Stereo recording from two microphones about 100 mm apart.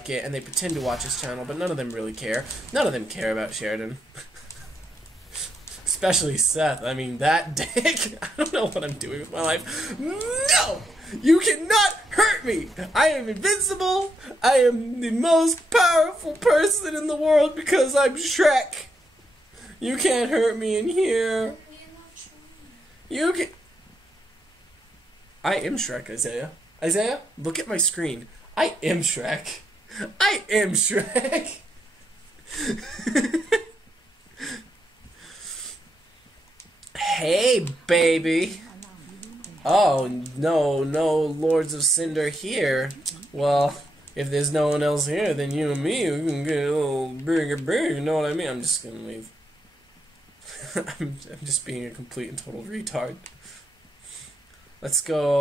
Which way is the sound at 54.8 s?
Centre (ahead or behind).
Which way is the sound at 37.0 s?
Centre (ahead or behind).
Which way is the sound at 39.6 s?
Centre (ahead or behind).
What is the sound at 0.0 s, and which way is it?
Speech, 5° right (ahead or behind).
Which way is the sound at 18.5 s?
Centre (ahead or behind).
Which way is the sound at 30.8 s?
15° right (ahead or behind).